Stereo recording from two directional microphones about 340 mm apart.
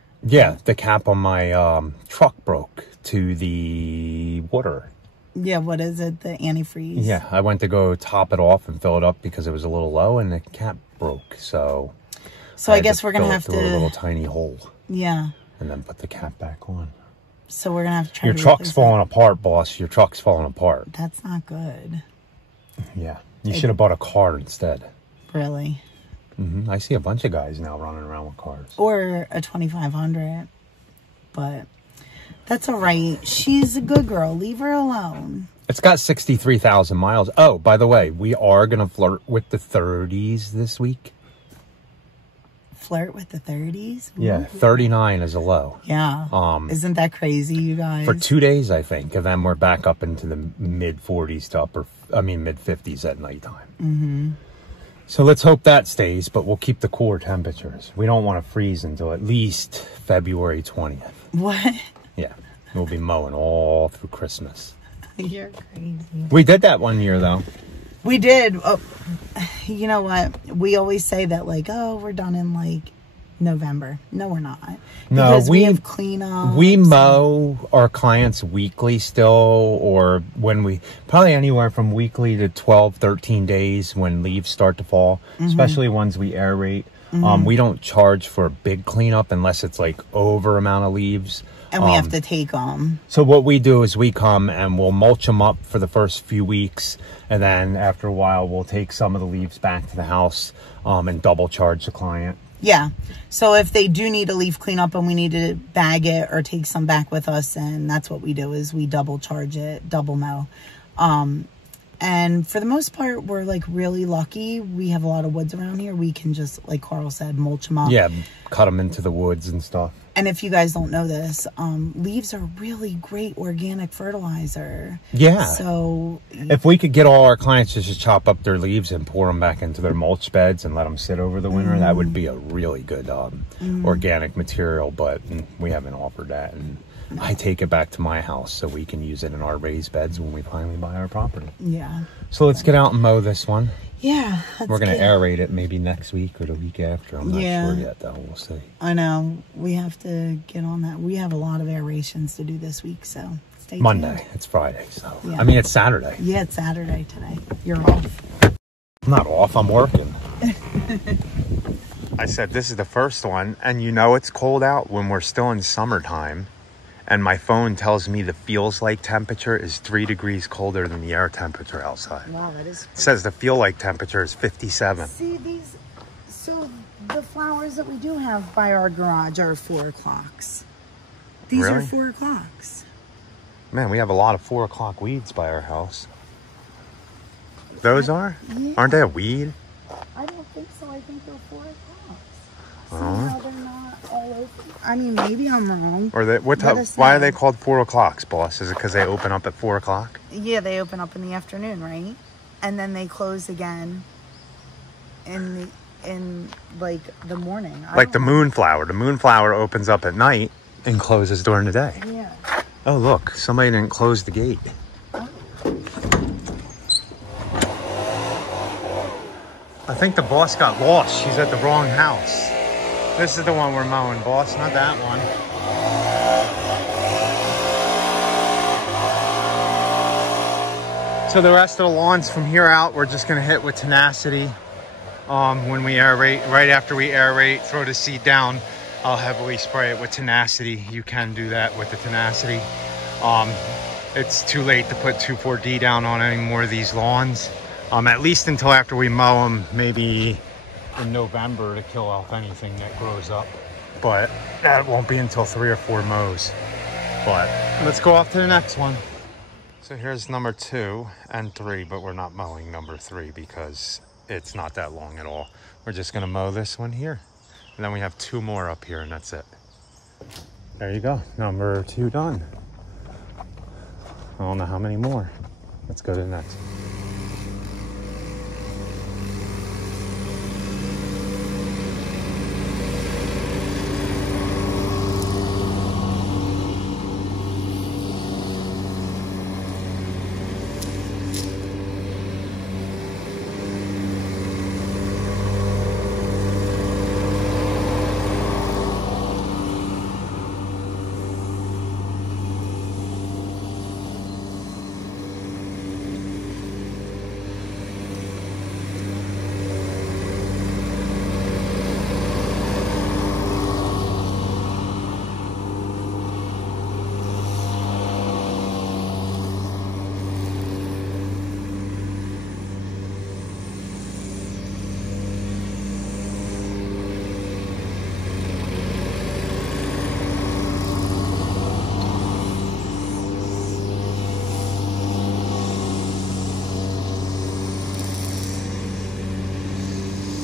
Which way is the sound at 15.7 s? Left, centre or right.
Centre.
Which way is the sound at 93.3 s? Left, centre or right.
Centre.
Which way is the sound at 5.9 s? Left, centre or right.
Centre.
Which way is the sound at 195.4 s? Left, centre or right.
Right.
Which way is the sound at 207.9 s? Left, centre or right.
Centre.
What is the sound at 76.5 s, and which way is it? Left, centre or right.
Speech, centre.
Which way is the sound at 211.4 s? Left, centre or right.
Centre.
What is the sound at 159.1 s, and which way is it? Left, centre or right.
Speech, centre.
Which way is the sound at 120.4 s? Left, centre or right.
Centre.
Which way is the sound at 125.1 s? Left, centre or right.
Centre.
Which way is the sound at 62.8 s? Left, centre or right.
Centre.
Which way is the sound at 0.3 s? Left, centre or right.
Centre.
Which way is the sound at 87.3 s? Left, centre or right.
Centre.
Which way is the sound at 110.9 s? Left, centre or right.
Centre.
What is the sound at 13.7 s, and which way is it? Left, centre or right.
Speech, centre.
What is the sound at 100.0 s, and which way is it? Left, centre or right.
Speech, centre.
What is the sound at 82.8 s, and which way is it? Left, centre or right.
Speech, centre.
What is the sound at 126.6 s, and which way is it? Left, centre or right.
Speech, centre.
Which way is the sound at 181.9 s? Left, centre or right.
Right.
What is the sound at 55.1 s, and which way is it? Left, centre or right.
Speech, centre.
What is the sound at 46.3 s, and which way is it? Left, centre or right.
Speech, centre.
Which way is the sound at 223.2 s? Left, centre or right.
Centre.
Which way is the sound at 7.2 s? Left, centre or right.
Centre.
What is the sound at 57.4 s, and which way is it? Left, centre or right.
Speech, centre.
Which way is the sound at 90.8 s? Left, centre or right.
Centre.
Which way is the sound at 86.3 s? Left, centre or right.
Right.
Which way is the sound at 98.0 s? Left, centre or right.
Right.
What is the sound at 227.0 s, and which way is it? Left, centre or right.
Vehicle, centre.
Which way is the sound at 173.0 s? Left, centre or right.
Centre.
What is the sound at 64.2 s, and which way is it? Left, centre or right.
Speech, centre.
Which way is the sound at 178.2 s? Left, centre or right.
Centre.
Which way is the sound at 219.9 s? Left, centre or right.
Centre.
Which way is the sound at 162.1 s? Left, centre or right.
Centre.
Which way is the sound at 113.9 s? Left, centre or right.
Centre.